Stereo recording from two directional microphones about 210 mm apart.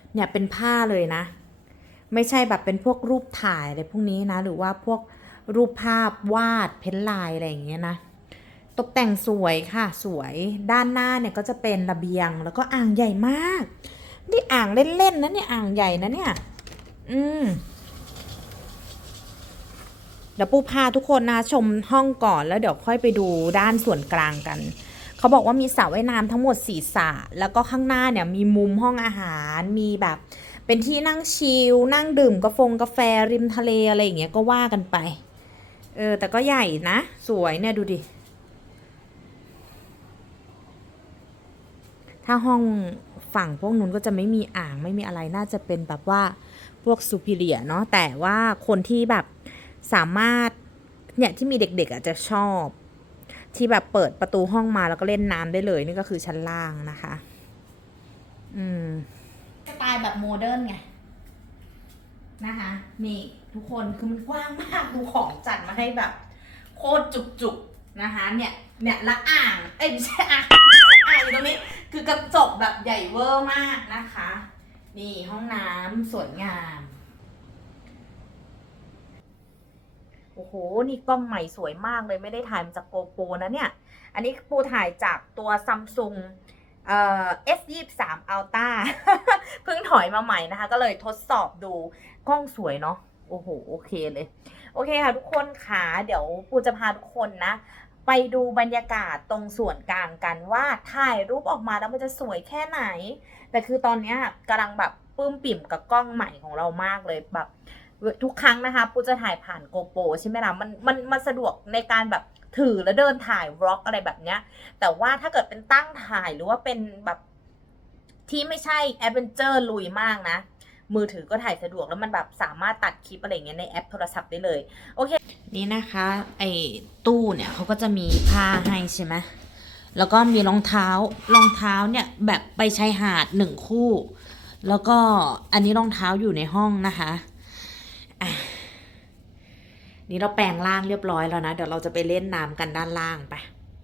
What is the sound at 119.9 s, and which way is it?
Speech, 5° left (ahead or behind).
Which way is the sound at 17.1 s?
10° right (ahead or behind).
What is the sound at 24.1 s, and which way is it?
A woman's voice, 5° right (ahead or behind).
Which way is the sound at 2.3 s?
10° left (ahead or behind).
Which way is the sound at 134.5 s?
25° left (ahead or behind).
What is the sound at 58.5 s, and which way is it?
A woman's voice, 15° left (ahead or behind).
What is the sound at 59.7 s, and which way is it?
A woman's voice, 30° left (ahead or behind).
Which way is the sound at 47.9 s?
5° left (ahead or behind).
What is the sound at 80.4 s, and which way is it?
A woman's voice, 10° left (ahead or behind).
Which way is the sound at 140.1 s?
5° left (ahead or behind).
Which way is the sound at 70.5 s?
Centre (ahead or behind).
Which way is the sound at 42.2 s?
10° left (ahead or behind).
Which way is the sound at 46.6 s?
35° left (ahead or behind).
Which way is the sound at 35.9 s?
10° left (ahead or behind).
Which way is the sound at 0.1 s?
15° left (ahead or behind).